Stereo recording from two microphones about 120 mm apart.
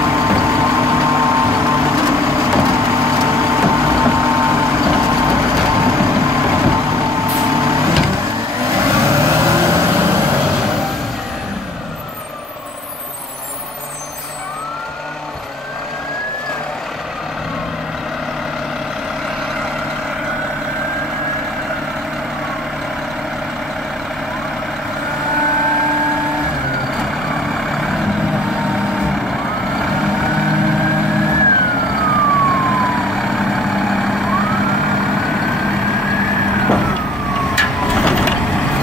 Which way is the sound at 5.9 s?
30° right (ahead or behind).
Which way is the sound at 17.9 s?
Centre (ahead or behind).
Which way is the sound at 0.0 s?
25° right (ahead or behind).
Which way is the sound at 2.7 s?
25° right (ahead or behind).